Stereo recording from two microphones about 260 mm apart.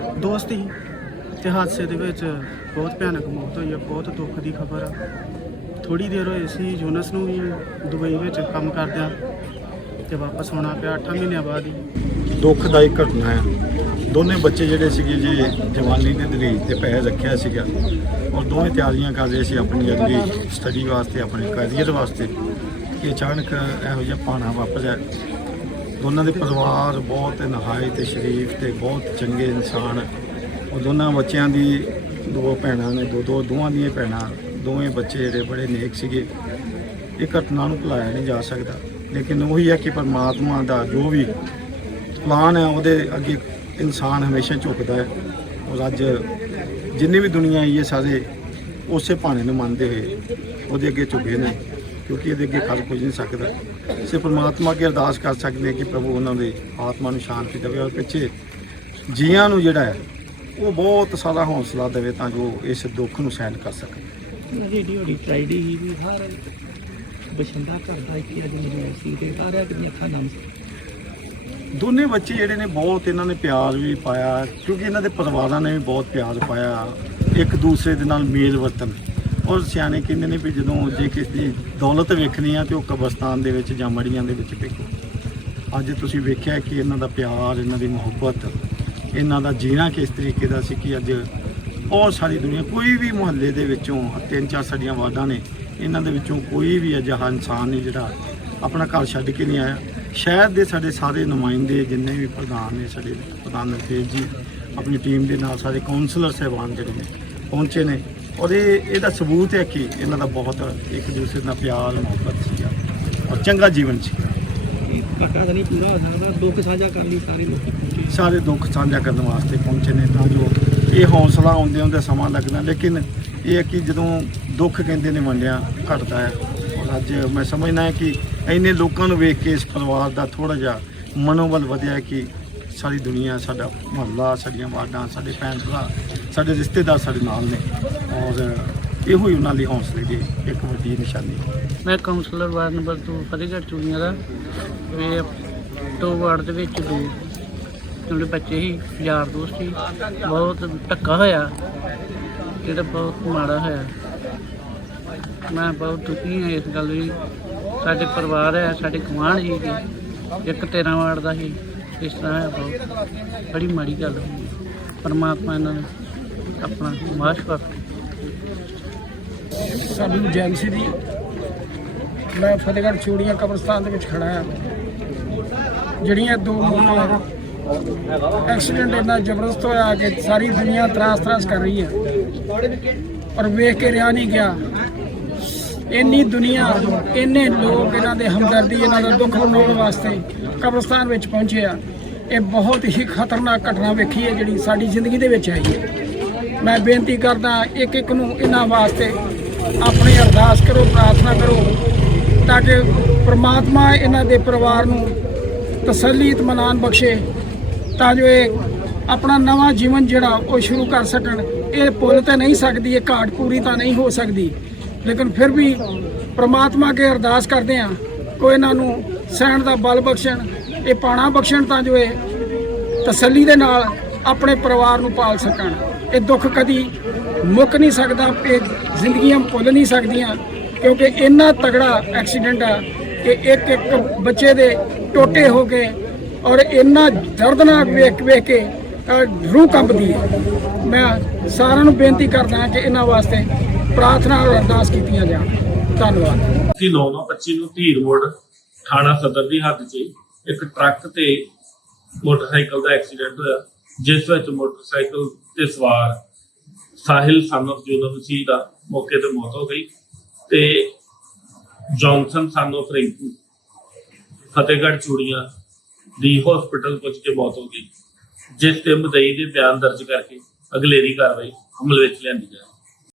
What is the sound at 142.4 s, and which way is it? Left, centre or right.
Speech, centre.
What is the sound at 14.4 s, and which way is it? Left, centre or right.
Speech, centre.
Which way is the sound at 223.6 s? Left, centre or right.
Centre.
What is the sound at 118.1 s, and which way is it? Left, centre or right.
Speech, centre.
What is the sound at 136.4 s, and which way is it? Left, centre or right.
Speech, centre.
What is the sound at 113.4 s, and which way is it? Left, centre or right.
Speech, centre.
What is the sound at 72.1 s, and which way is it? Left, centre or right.
Speech, centre.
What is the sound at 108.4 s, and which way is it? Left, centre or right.
Speech, centre.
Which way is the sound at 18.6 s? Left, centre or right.
Centre.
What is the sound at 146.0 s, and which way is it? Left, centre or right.
Speech, centre.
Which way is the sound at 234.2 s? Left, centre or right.
Centre.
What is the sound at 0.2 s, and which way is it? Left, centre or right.
Speech, centre.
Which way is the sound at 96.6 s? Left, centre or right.
Centre.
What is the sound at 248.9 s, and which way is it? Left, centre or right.
A man's voice, centre.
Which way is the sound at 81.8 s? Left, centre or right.
Centre.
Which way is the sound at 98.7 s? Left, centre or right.
Centre.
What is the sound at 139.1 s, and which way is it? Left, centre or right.
Speech, centre.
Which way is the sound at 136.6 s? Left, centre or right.
Centre.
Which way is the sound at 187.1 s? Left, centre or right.
Centre.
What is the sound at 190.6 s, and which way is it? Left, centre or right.
Speech, centre.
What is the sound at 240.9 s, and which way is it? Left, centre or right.
A man's voice, centre.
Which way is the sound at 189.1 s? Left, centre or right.
Right.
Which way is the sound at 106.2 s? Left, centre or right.
Centre.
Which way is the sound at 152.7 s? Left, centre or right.
Centre.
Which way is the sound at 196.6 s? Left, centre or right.
Centre.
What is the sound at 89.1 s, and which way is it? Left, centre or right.
Speech, centre.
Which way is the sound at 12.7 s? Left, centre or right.
Centre.